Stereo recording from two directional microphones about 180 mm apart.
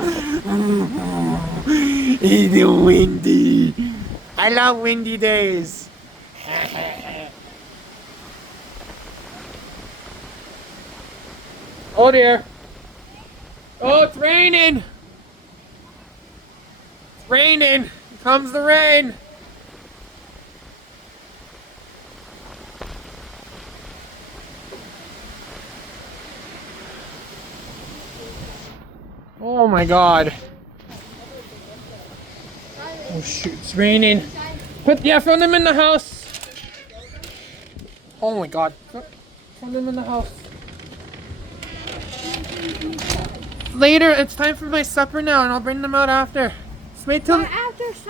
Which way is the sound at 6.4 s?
30° right (ahead or behind).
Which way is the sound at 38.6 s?
15° right (ahead or behind).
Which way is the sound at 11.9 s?
30° right (ahead or behind).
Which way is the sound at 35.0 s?
40° right (ahead or behind).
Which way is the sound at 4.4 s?
15° right (ahead or behind).